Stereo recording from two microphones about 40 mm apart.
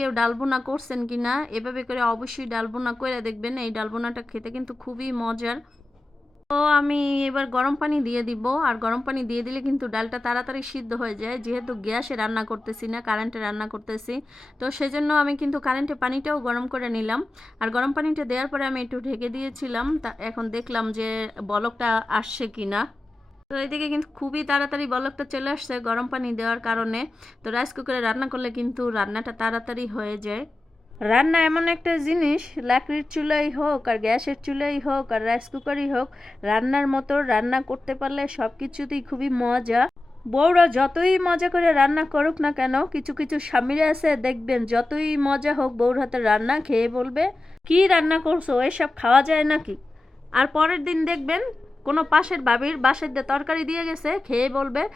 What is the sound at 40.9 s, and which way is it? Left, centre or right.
A woman's voice, right.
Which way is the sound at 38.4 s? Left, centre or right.
Centre.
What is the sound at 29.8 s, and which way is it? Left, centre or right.
Speech, centre.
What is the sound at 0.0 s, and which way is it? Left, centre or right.
A woman's voice, centre.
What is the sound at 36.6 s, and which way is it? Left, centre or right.
A woman's voice, centre.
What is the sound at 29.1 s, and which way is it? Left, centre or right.
Speech, right.